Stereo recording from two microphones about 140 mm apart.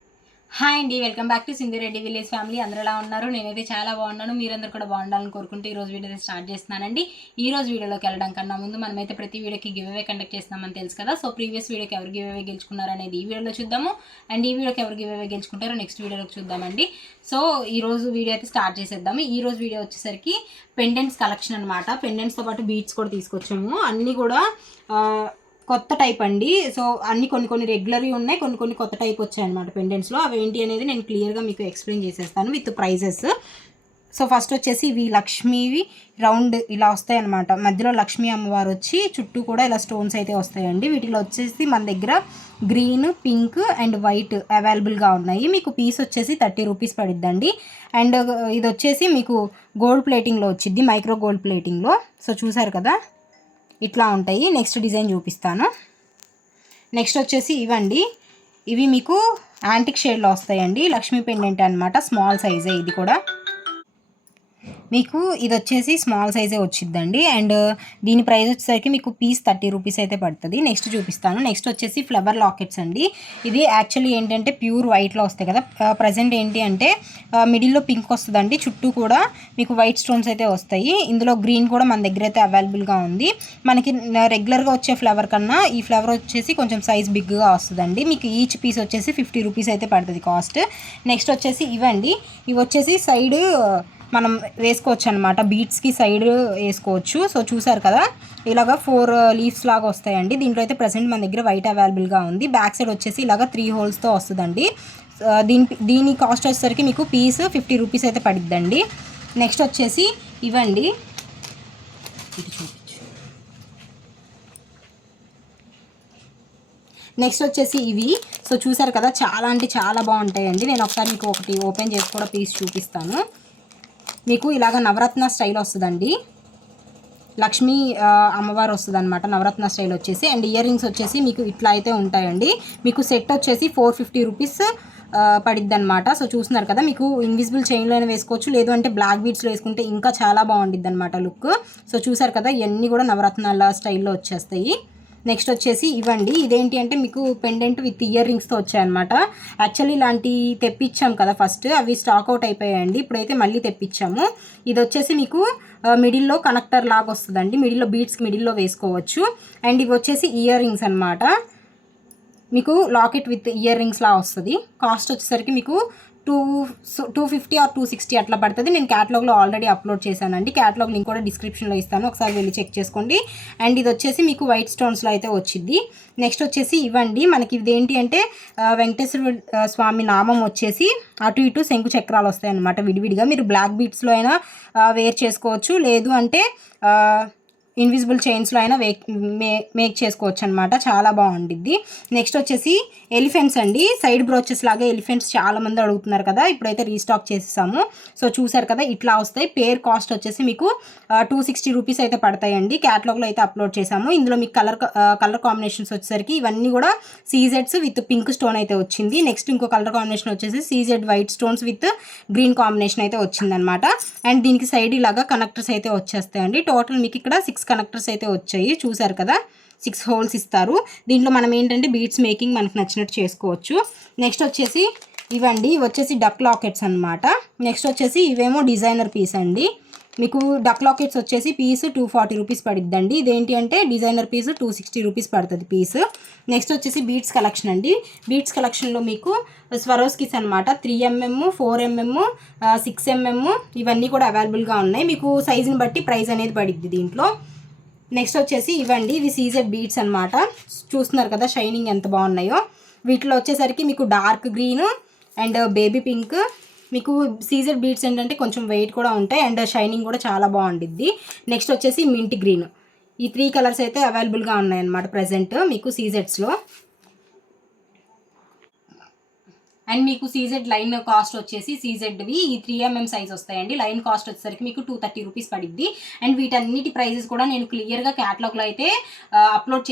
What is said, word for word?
Hi అండి, welcome back to Sindhu Reddy village family. అందరూ ఎలా ఉన్నారు? నేనైతే చాలా బాగున్నాను. మీరందరూ కూడా బాగుండాలని కోరుకుంటూ ఈరోజు వీడియో స్టార్ట్ చేస్తున్నానండి. ఈ రోజు వీడియోలోకి వెళ్ళడం కన్నా ముందు మనమైతే ప్రతి వీడియోకి గివ్ అవే కండక్ట్ చేస్తున్నామని తెలుసు కదా. సో ప్రీవియస్ వీడియోకి ఎవరు గివ్ అవే గెలుచుకున్నారు అనేది ఈ వీడియోలో చూద్దాము. అండ్ ఈ వీడియోకి ఎవరు గివ్ అవే గెలుచుకుంటారో నెక్స్ట్ వీడియోలోకి చూద్దామండి. సో ఈరోజు వీడియో అయితే స్టార్ట్ చేసేద్దాము. ఈ రోజు వీడియో వచ్చేసరికి పెండెంట్స్ కలెక్షన్ అనమాట. పెండెంట్స్తో పాటు బీడ్స్ కూడా తీసుకొచ్చాము. అన్నీ కూడా కొత్త టైప్ అండి. సో అన్ని కొన్ని కొన్ని రెగ్యులర్వి ఉన్నాయి, కొన్ని కొన్ని కొత్త టైప్ వచ్చాయి అనమాట పెండెంట్స్లో. అవి ఏంటి అనేది నేను క్లియర్గా మీకు ఎక్స్ప్లెయిన్ చేసేస్తాను విత్ ప్రైజెస్. సో ఫస్ట్ వచ్చేసి ఇవి లక్ష్మీవి రౌండ్ ఇలా వస్తాయి అనమాట. మధ్యలో లక్ష్మీ అమ్మవారు వచ్చి చుట్టూ కూడా ఇలా స్టోన్స్ అయితే వస్తాయండి. వీటిలో వచ్చేసి మన దగ్గర గ్రీన్, పింక్ అండ్ వైట్ అవైలబుల్గా ఉన్నాయి. మీకు పీస్ వచ్చేసి థర్టీ రూపీస్ పడిద్దండి. అండ్ ఇది వచ్చేసి మీకు గోల్డ్ ప్లేటింగ్లో వచ్చింది, మైక్రో గోల్డ్ ప్లేటింగ్లో. సో చూసారు కదా, ఇట్లా ఉంటాయి. నెక్స్ట్ డిజైన్ చూపిస్తాను. నెక్స్ట్ వచ్చేసి ఇవండి, ఇవి మీకు యాంటిక్ షేడ్లో వస్తాయండి. లక్ష్మీ పెండెంట్ అనమాట, స్మాల్ సైజే. ఇది కూడా మీకు ఇది వచ్చేసి స్మాల్ సైజే వచ్చిద్దండి. అండ్ దీని ప్రైస్ వచ్చేసరికి మీకు పీస్ థర్టీ రూపీస్ అయితే పడుతుంది. నెక్స్ట్ చూపిస్తాను. నెక్స్ట్ వచ్చేసి ఫ్లవర్ లాకెట్స్ అండి. ఇది యాక్చువల్లీ ఏంటంటే ప్యూర్ వైట్లో వస్తాయి కదా. ప్రజెంట్ ఏంటి అంటే మిడిల్లో పింక్ వస్తుందండి, చుట్టూ కూడా మీకు వైట్ స్టోన్స్ అయితే వస్తాయి. ఇందులో గ్రీన్ కూడా మన దగ్గర అయితే అవైలబుల్గా ఉంది. మనకి రెగ్యులర్గా వచ్చే ఫ్లవర్ కన్నా ఈ ఫ్లవర్ వచ్చేసి కొంచెం సైజ్ బిగ్గా వస్తుందండి. మీకు ఈచ్ పీస్ వచ్చేసి ఫిఫ్టీ రూపీస్ అయితే పడుతుంది కాస్ట్. నెక్స్ట్ వచ్చేసి ఇవండి, ఇవి వచ్చేసి సైడ్ మనం వేసుకోవచ్చు అనమాట. బీట్స్కి సైడ్ వేసుకోవచ్చు. సో చూసారు కదా, ఇలాగ ఫోర్ లీవ్స్ లాగా వస్తాయండి. దీంట్లో అయితే ప్రజెంట్ మన దగ్గర వైట్ అవైలబుల్గా ఉంది. బ్యాక్ సైడ్ వచ్చేసి ఇలాగ త్రీ హోల్స్తో వస్తుందండి. దీని దీని కాస్ట్ వచ్చేసరికి మీకు పీస్ ఫిఫ్టీ రూపీస్ అయితే పడిద్దండి. నెక్స్ట్ వచ్చేసి ఇవండి, ఇది చూపించు. నెక్స్ట్ వచ్చేసి ఇవి. సో చూసారు కదా, చాలా అంటే చాలా బాగుంటాయండి. నేను ఒకసారి మీకు ఒకటి ఓపెన్ చేసి కూడా పీస్ చూపిస్తాను. మీకు ఇలాగ నవరత్న స్టైల్ వస్తుందండి. లక్ష్మీ అమ్మవారు వస్తుంది అనమాట నవరత్న స్టైల్ వచ్చేసి. అండ్ ఇయర్ రింగ్స్ వచ్చేసి మీకు ఇట్లా అయితే ఉంటాయండి. మీకు సెట్ వచ్చేసి ఫోర్ ఫిఫ్టీ రూపీస్ పడిద్ది అనమాట. సో చూస్తున్నారు కదా, మీకు ఇన్విజిబుల్ చైన్లోనే వేసుకోవచ్చు, లేదు అంటే బ్లాక్ బీడ్స్లో వేసుకుంటే ఇంకా చాలా బాగుండిద్ది అనమాట లుక్. సో చూసారు కదా, ఇవన్నీ కూడా నవరత్నాల స్టైల్లో వచ్చేస్తాయి. నెక్స్ట్ వచ్చేసి ఇవ్వండి, ఇదేంటి అంటే మీకు పెండెంట్ విత్ ఇయర్ రింగ్స్తో వచ్చాయన్నమాట. యాక్చువల్లీ ఇలాంటి తెప్పించాం కదా ఫస్ట్, అవి స్టాక్ అవుట్ అయిపోయాయండి. ఇప్పుడైతే మళ్ళీ తెప్పించాము. ఇది వచ్చేసి మీకు మిడిల్లో కనెక్టర్ లాగా వస్తుందండి. మిడిల్లో బీడ్స్కి మిడిల్లో వేసుకోవచ్చు. అండ్ ఇవి వచ్చేసి ఇయర్ రింగ్స్ అనమాట. మీకు లాకెట్ విత్ ఇయర్ రింగ్స్ లా వస్తుంది. కాస్ట్ వచ్చేసరికి మీకు two two fifty or two sixty అట్లా పడుతుంది. నేను క్యాటలాగ్లో ఆల్రెడీ అప్లోడ్ చేశానండి. క్యాటలాగ్ లింక్ కూడా డిస్క్రిప్షన్లో ఇస్తాను, ఒకసారి వెళ్ళి చెక్ చేసుకోండి. అండ్ ఇది వచ్చేసి మీకు వైట్ స్టోన్స్లో అయితే వచ్చింది. నెక్స్ట్ వచ్చేసి ఇవ్వండి, మనకి ఇది ఏంటి అంటే వెంకటేశ్వర స్వామి నామం వచ్చేసి అటు ఇటు శంకు చక్రాలు వస్తాయి అన్నమాట విడివిడిగా. మీరు బ్లాక్ బీట్స్లో అయినా వేర్ చేసుకోవచ్చు, లేదు అంటే ఇన్విజిబుల్ చైన్స్లో అయినా వే మేక్ చేసుకోవచ్చు అనమాట. చాలా బాగుండిద్ది. నెక్స్ట్ వచ్చేసి ఎలిఫెంట్స్ అండి. సైడ్ బ్రోచెస్ లాగా ఎలిఫెంట్స్ చాలా మంది అడుగుతున్నారు కదా, ఇప్పుడైతే రీస్టాక్ చేసేసాము. సో చూసారు కదా, ఇట్లా వస్తాయి. పేర్ కాస్ట్ వచ్చేసి మీకు టూ సిక్స్టీ రూపీస్ అయితే పడతాయండి. క్యాటలాగ్లో అయితే అప్లోడ్ చేసాము. ఇందులో మీకు కలర్ కలర్ కాంబినేషన్స్ వచ్చేసరికి ఇవన్నీ కూడా సీజెడ్స్ విత్ పింక్ స్టోన్ అయితే వచ్చింది. నెక్స్ట్ ఇంకో కలర్ కాంబినేషన్ వచ్చేసి CZ white stones with green combination అయితే వచ్చిందనమాట. అండ్ దీనికి సైడ్ ఇలాగా కనెక్టర్స్ అయితే వచ్చేస్తాయండి. టోటల్ మీకు ఇక్కడ సిక్స్ కనెక్టర్స్ అయితే వచ్చాయి. చూసారు కదా, సిక్స్ హోల్స్ ఇస్తారు. దీంట్లో మనం ఏంటంటే బీడ్స్ మేకింగ్ మనకు నచ్చినట్టు చేసుకోవచ్చు. నెక్స్ట్ వచ్చేసి ఇవండి, ఇవి వచ్చేసి డక్ లాకెట్స్ అనమాట. నెక్స్ట్ వచ్చేసి ఇవేమో డిజైనర్ పీస్ అండి. మీకు డక్ లాకెట్స్ వచ్చేసి పీస్ టూ ఫార్టీ రూపీస్ పడిద్దండి. ఇదేంటి అంటే designer piece two sixty rupees పడుతుంది పీస్. నెక్స్ట్ వచ్చేసి బీడ్స్ కలెక్షన్ అండి. బీడ్స్ కలెక్షన్లో మీకు స్వరోస్కిస్ అనమాట. Three MM, four MM, six MM ఇవన్నీ కూడా అవైలబుల్గా ఉన్నాయి. మీకు సైజుని బట్టి ప్రైస్ అనేది పడిద్ది దీంట్లో. నెక్స్ట్ వచ్చేసి ఇవ్వండి, ఇవి సీజెడ్ బీడ్స్ అనమాట. చూస్తున్నారు కదా షైనింగ్ ఎంత బాగున్నాయో. వీటిలో వచ్చేసరికి మీకు dark green and baby pink. మీకు సీజెడ్ బీడ్స్ ఏంటంటే కొంచెం వెయిట్ కూడా ఉంటాయి అండ్ షైనింగ్ కూడా చాలా బాగుండిద్ది. నెక్స్ట్ వచ్చేసి మింట్ గ్రీన్. ఈ త్రీ కలర్స్ అయితే అవైలబుల్గా ఉన్నాయన్నమాట ప్రజెంట్ మీకు సీజెడ్స్లో. అండ్ మీకు సీజెడ్ లైన్ కాస్ట్ వచ్చేసి సీజెడ్వి ఈ త్రీ ఎంఎం సైజ్ వస్తాయండి. లైన్ కాస్ట్ వచ్చేసరికి మీకు టూ థర్టీ రూపీస్ పడిద్ది. అండ్ వీటన్నిటి ప్రైజెస్ కూడా నేను క్లియర్గా క్యాటలాగ్లో అయితే అప్లోడ్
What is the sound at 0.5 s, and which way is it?
A woman's voice, 5° left (ahead or behind).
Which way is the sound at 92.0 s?
35° right (ahead or behind).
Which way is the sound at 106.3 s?
20° right (ahead or behind).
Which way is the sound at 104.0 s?
Centre (ahead or behind).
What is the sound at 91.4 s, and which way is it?
Speech, 10° right (ahead or behind).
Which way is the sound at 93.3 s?
40° right (ahead or behind).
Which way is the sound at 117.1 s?
20° left (ahead or behind).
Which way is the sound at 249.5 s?
20° left (ahead or behind).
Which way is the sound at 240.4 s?
15° right (ahead or behind).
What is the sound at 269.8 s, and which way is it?
Speech, centre (ahead or behind).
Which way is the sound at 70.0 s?
10° left (ahead or behind).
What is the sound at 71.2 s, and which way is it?
Speech, 5° right (ahead or behind).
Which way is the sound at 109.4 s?
25° right (ahead or behind).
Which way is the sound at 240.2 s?
Centre (ahead or behind).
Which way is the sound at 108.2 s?
10° right (ahead or behind).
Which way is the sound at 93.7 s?
15° right (ahead or behind).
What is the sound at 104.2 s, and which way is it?
Speech, 20° right (ahead or behind).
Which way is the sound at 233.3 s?
25° right (ahead or behind).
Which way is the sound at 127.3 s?
20° left (ahead or behind).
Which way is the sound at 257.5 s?
Centre (ahead or behind).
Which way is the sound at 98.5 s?
15° right (ahead or behind).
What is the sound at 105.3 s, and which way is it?
Speech, 5° right (ahead or behind).